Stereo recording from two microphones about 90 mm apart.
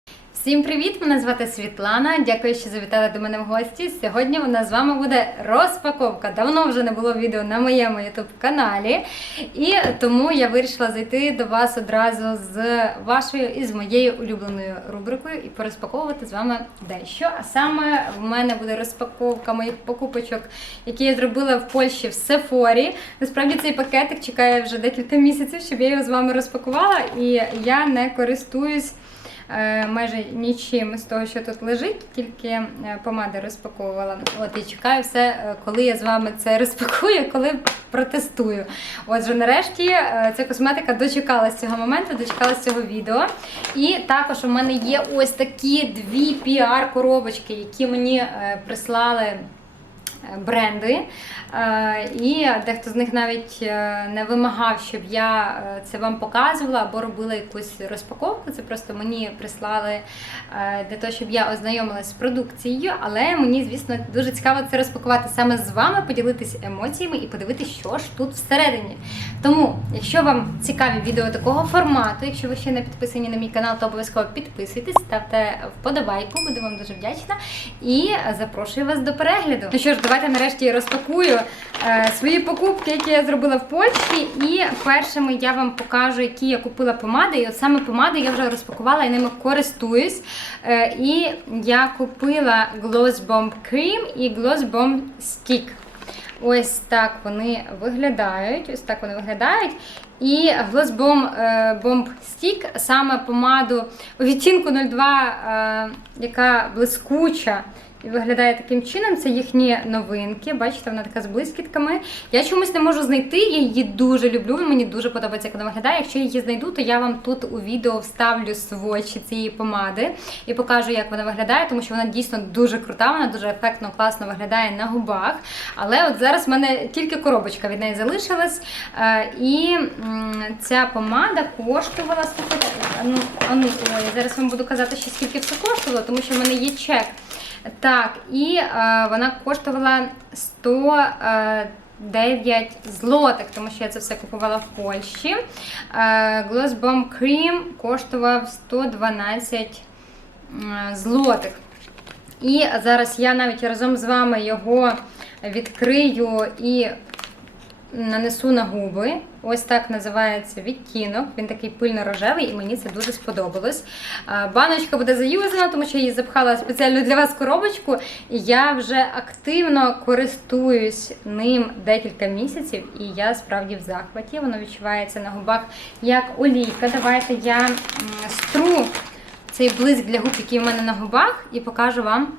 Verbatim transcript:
Всім привіт! Мене звати Світлана. Дякую, що завітали до мене в гості. Сьогодні у нас з вами буде розпаковка. Давно вже не було відео на моєму ютуб-каналі. І тому я вирішила зайти до вас одразу з вашою і з моєю улюбленою рубрикою і порозпаковувати з вами дещо. А саме в мене буде розпаковка моїх покупочок, які я зробила в Польщі в Сефорі. Насправді цей пакетик чекає вже декілька місяців, щоб я його з вами розпакувала. І я не користуюсь майже нічим з того, що тут лежить, тільки помади розпаковувала. От, і чекаю все, коли я з вами це розпакую, коли протестую. Отже, нарешті ця косметика дочекалась цього моменту, дочекалась цього відео. І також у мене є ось такі дві піар-коробочки, які мені прислали бренди, і дехто з них навіть не вимагав, щоб я це вам показувала або робила якусь розпаковку. Це просто мені прислали для того, щоб я ознайомилася з продукцією, але мені, звісно, дуже цікаво це розпакувати саме з вами, поділитися емоціями і подивитися, що ж тут всередині. Тому, якщо вам цікаві відео такого формату, якщо ви ще не підписані на мій канал, то обов'язково підписуйтесь, ставте вподобайку, буду вам дуже вдячна, і запрошую вас до перегляду. Ну що ж, давайте нарешті розпакую е, свої покупки, які я зробила в Польщі. І першими я вам покажу, які я купила помади. І от саме помади я вже розпакувала і ними користуюсь. Е, і я купила Gloss Bomb Cream і Gloss Bomb Stick. Ось так вони виглядають. Ось так вони виглядають. І Gloss Bomb, Bomb Stick, саме помаду у відтінку нуль два, е, яка блискуча. І виглядає таким чином, це їхні новинки. Бачите, вона така з блискітками. Я чомусь не можу знайти, я її дуже люблю, мені дуже подобається, як вона виглядає. Якщо я її знайду, то я вам тут у відео вставлю свочі цієї помади і покажу, як вона виглядає, тому що вона дійсно дуже крута, вона дуже ефектно, класно виглядає на губах. Але от зараз в мене тільки коробочка від неї залишилась. І ця помада коштувала, слухайте, ну, ну, ой, зараз вам буду казати, що скільки все коштувало, тому що в мене є чек. Так, і е, вона коштувала сто дев'ять злотих, тому що я це все купувала в Польщі. Е, Gloss Bomb Cream коштував сто дванадцять е, злотих. І зараз я навіть разом з вами його відкрию і нанесу на губи. Ось так називається відтінок. Він такий пильно-рожевий і мені це дуже сподобалось. Баночка буде заюзана, тому що я її запхала спеціально для вас коробочку. І я вже активно користуюсь ним декілька місяців. І я справді в захваті. Воно відчувається на губах як олійка. Давайте я стру цей блиск для губ, який в мене на губах, і покажу вам,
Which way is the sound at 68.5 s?
10° left (ahead or behind).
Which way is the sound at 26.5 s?
15° right (ahead or behind).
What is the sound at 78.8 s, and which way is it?
A woman's voice, 5° left (ahead or behind).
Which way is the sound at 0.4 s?
5° left (ahead or behind).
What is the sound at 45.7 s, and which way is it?
A woman's voice, 10° left (ahead or behind).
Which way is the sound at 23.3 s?
5° left (ahead or behind).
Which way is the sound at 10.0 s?
15° left (ahead or behind).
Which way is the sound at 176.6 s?
20° right (ahead or behind).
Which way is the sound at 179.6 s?
5° left (ahead or behind).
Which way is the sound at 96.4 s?
10° left (ahead or behind).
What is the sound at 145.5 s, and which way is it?
A woman's voice, 5° left (ahead or behind).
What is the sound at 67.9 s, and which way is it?
Speech, 20° left (ahead or behind).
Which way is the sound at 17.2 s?
5° right (ahead or behind).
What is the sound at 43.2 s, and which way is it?
Speech, 15° right (ahead or behind).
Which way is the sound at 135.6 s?
5° right (ahead or behind).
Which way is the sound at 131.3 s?
15° right (ahead or behind).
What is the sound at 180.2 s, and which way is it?
Speech, 15° right (ahead or behind).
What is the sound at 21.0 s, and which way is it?
A woman's voice, 10° left (ahead or behind).